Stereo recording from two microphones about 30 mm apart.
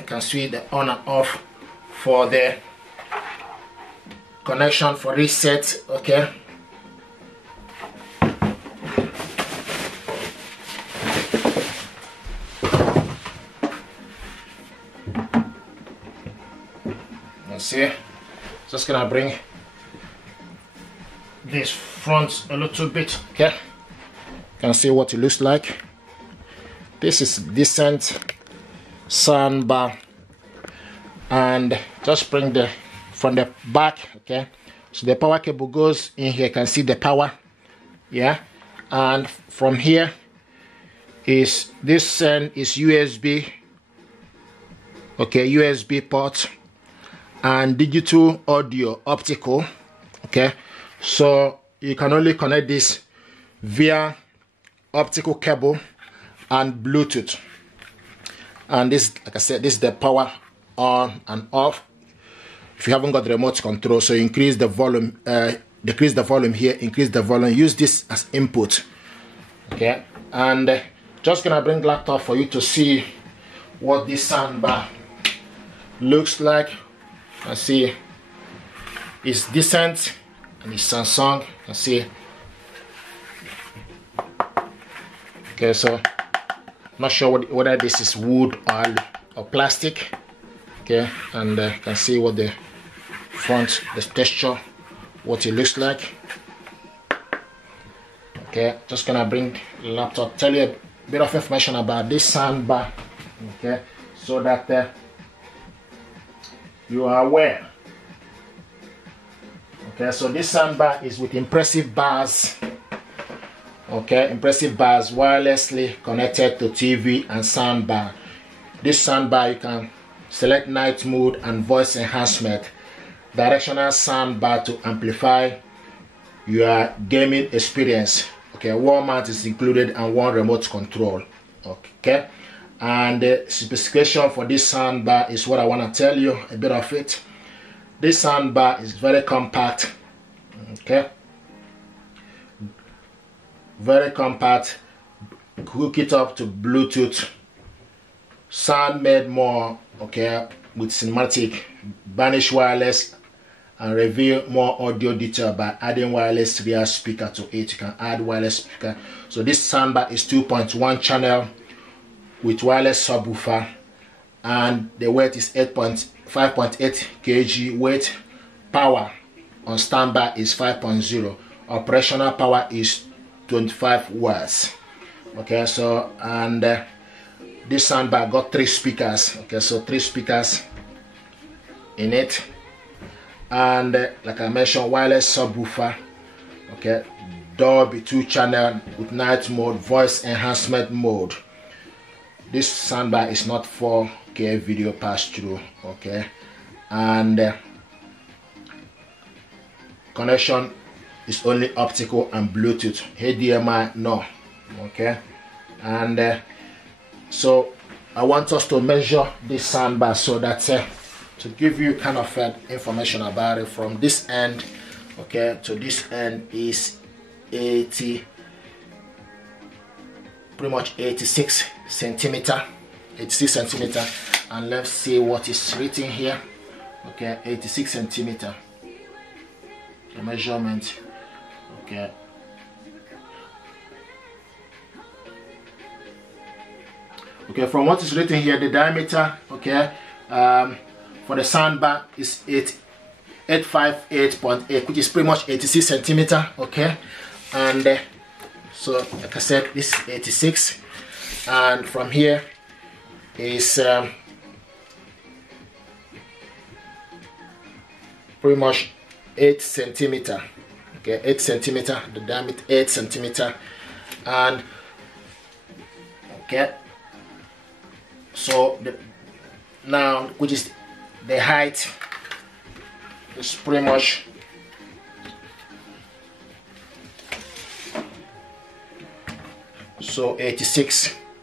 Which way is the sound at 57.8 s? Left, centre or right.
Right.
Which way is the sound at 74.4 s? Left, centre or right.
Centre.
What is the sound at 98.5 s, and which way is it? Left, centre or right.
Speech, right.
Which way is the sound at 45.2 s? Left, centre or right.
Right.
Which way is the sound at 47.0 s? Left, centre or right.
Right.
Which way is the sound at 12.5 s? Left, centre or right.
Centre.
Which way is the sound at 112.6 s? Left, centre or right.
Centre.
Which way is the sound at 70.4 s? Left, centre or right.
Right.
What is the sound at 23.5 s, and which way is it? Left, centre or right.
Speech, right.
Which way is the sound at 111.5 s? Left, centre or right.
Right.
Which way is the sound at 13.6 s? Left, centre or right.
Centre.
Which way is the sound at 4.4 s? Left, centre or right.
Centre.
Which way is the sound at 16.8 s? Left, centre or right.
Centre.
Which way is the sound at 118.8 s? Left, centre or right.
Right.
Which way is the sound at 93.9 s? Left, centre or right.
Right.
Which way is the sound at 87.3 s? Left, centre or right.
Centre.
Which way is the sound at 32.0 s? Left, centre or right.
Right.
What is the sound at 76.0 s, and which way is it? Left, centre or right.
Speech, right.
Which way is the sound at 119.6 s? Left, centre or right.
Right.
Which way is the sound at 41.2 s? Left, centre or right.
Right.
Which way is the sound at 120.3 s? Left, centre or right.
Right.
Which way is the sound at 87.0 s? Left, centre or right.
Right.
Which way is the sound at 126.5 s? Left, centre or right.
Right.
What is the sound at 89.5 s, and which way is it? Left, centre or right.
Speech, right.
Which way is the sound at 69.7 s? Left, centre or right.
Centre.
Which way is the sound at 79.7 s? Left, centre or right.
Centre.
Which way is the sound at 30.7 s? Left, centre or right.
Right.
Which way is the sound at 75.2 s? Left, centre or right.
Right.